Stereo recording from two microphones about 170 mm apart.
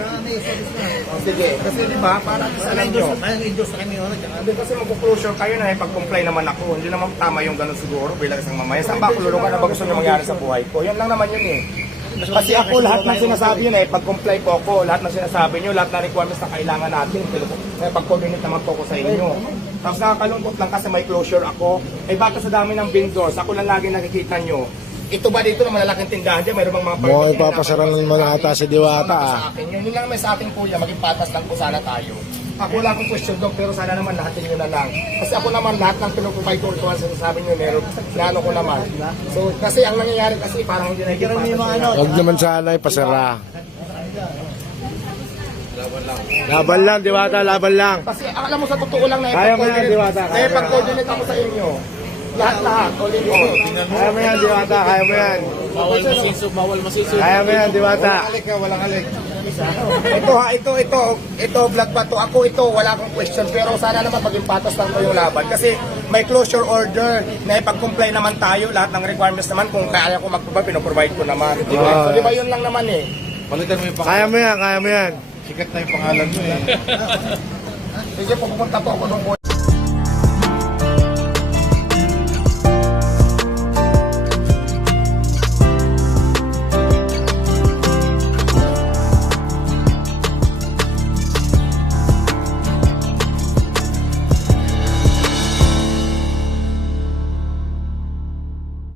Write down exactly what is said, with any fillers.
Sige. Kasi di ba, parang sanay nyo. May-induce kami yun. Hindi kasi mag-closure kayo na ipag-comply naman ako. Hindi naman tama yung ganun siguro bilang isang mamaya. Saan ba kululukan na ba gusto nyo mangyari sa buhay ko? Yun lang naman yun eh. Kasi ako lahat ng sinasabi yun eh. Pag-comply po ako, lahat ng sinasabi nyo, lahat ng requirements na kailangan natin. Kaya pag-coordinate naman po ako sa inyo. Tapos nakakalungkot lang kasi may closure ako. Eh baka sa dami ng vendors, ako lang lagi nakikita nyo. Ito ba dito na malalaking tindahan dyan? Mayroon bang mga permit? Mo ipapasarang ng mga ata si Diwata. Sa akin. Yun lang may sa akin po yan. Maging patas lang po sana tayo. Ako lang kung question dog, pero sana naman lahatin nyo na lang. Kasi ako naman lahat ng pinuprovide ko ito ang sinasabi nyo, meron, plano ko naman. So, kasi ang nangyayari kasi parang hindi na yung patas. Huwag naman sana ipasara. Laban lang. Laban lang, Diwata, laban lang. Kasi alam mo sa totoo lang na ipag-coordinate. Kaya pag-coordinate ako sa inyo. Lahat-lahat, all in all. Kaya mo yan, Diwata, kaya mo yan. Bawal masisog, bawal masisog. Kaya mo yan, Diwata. Walang alik ka, walang alik. Ito ha, ito, ito, ito, vlog ba to? Ako ito, wala akong question, pero sana naman maging patas lang ko yung laban. Kasi may closure order, na ipag-comply naman tayo, lahat ng requirements naman, kung kaya ko magpaprovide, pinoprovide ko naman. Di ba? So, di ba yun lang naman eh. Palitan mo yung pangalan. Kaya mo yan, kaya mo yan. Sikat na yung pangalan mo eh. Sige, pupunta po ako nung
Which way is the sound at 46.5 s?
20° left (ahead or behind).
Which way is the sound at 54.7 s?
20° left (ahead or behind).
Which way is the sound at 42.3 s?
55° left (ahead or behind).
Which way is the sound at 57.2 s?
15° left (ahead or behind).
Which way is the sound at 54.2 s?
10° left (ahead or behind).